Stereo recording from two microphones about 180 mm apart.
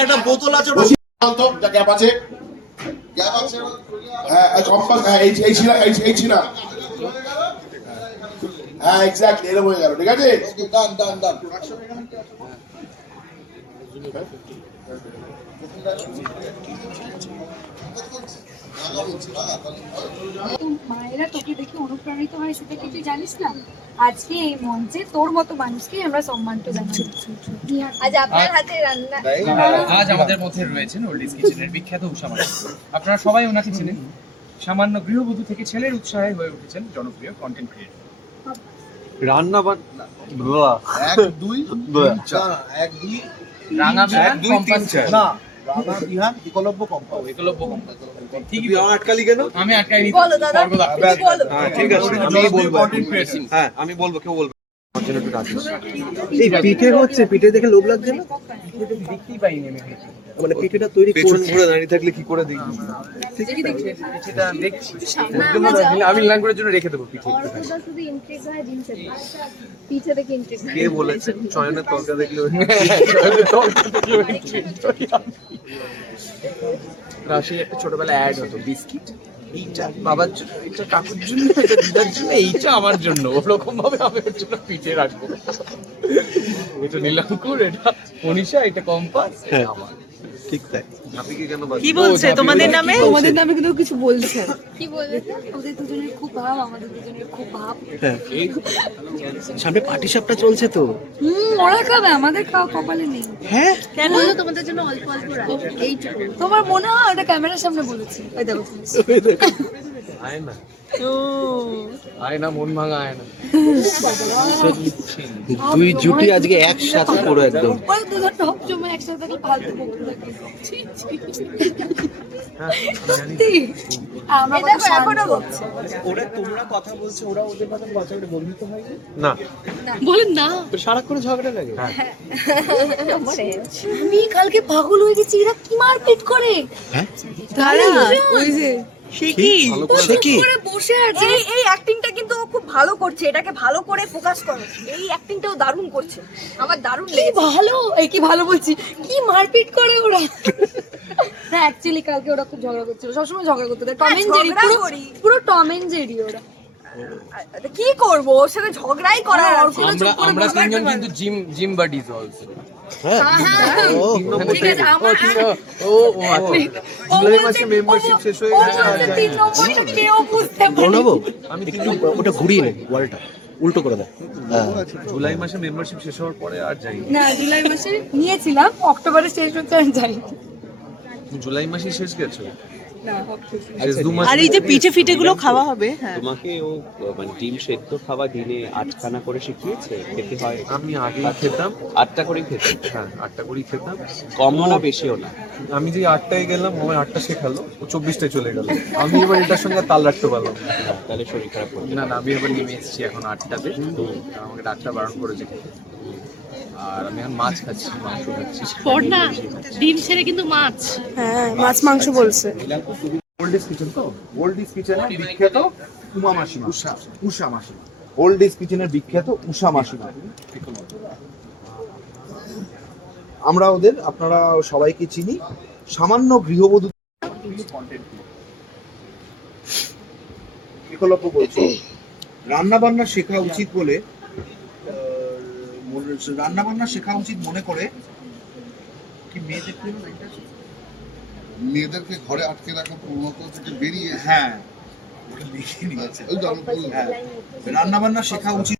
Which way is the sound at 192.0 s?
35° left (ahead or behind).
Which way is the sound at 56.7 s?
55° left (ahead or behind).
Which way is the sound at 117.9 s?
35° right (ahead or behind).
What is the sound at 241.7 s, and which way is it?
A man's voice, 90° right.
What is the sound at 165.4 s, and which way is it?
Speech, 15° left (ahead or behind).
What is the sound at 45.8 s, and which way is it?
Speech, 20° right (ahead or behind).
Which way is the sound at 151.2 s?
35° right (ahead or behind).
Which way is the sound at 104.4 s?
70° left (ahead or behind).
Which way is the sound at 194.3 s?
30° left (ahead or behind).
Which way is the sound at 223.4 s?
35° left (ahead or behind).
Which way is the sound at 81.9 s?
30° right (ahead or behind).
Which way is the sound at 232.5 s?
50° right (ahead or behind).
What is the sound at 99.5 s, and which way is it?
Speech, 40° left (ahead or behind).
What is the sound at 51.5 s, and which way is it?
Speech, 70° right (ahead or behind).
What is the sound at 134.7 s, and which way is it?
Speech, 35° right (ahead or behind).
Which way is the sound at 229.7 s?
10° right (ahead or behind).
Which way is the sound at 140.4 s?
65° right (ahead or behind).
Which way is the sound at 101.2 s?
15° right (ahead or behind).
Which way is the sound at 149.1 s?
30° right (ahead or behind).